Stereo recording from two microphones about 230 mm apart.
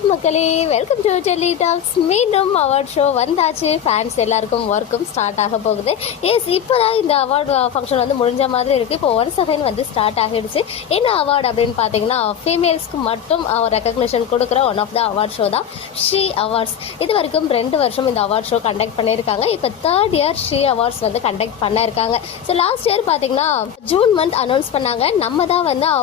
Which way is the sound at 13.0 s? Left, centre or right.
Left.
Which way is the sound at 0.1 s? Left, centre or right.
Left.